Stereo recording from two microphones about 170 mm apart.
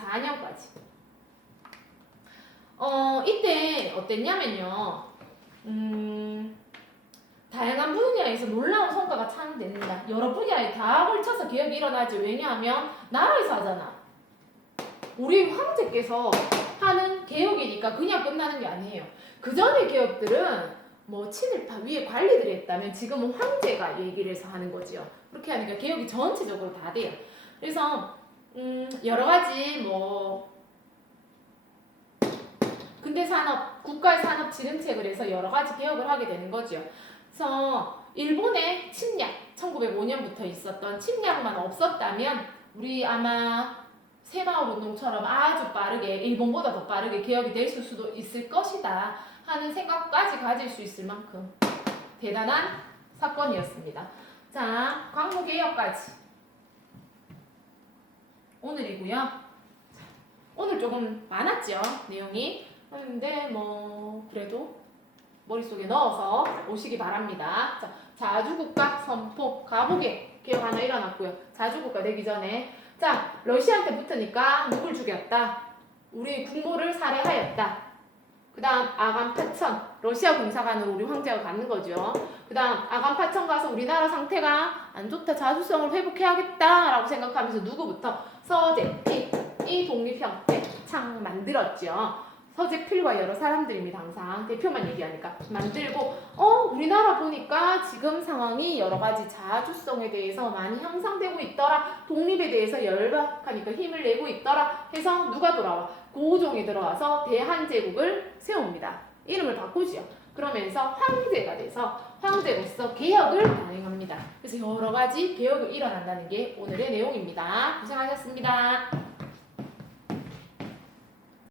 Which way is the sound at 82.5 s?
Centre (ahead or behind).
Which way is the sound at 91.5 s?
15° right (ahead or behind).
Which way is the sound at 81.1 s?
5° right (ahead or behind).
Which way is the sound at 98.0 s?
15° right (ahead or behind).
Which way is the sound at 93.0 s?
15° right (ahead or behind).